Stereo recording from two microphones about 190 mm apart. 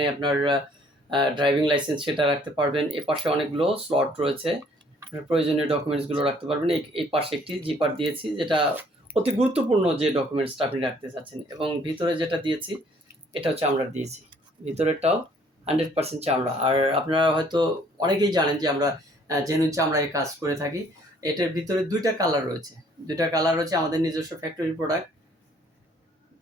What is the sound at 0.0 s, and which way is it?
Speech, 25° right (ahead or behind).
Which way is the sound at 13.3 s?
30° right (ahead or behind).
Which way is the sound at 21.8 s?
20° right (ahead or behind).